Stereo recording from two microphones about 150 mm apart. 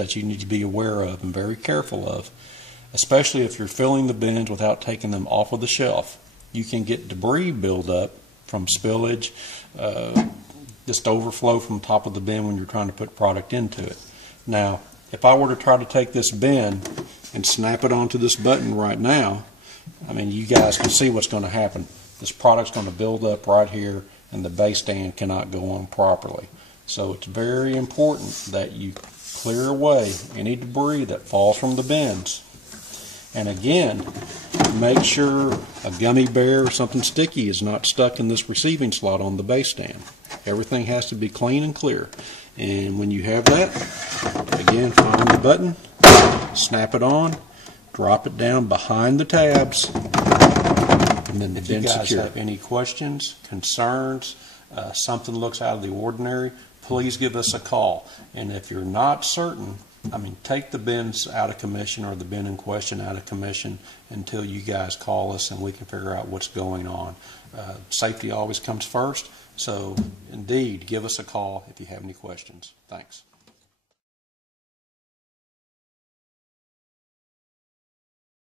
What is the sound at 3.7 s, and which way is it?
Speech, 50° right (ahead or behind).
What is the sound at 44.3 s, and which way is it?
Speech, centre (ahead or behind).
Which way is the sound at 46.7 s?
55° right (ahead or behind).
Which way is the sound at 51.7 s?
45° right (ahead or behind).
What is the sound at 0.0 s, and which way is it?
Speech, 45° right (ahead or behind).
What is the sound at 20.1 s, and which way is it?
Speech, 50° right (ahead or behind).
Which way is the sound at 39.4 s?
45° right (ahead or behind).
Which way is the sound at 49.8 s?
Centre (ahead or behind).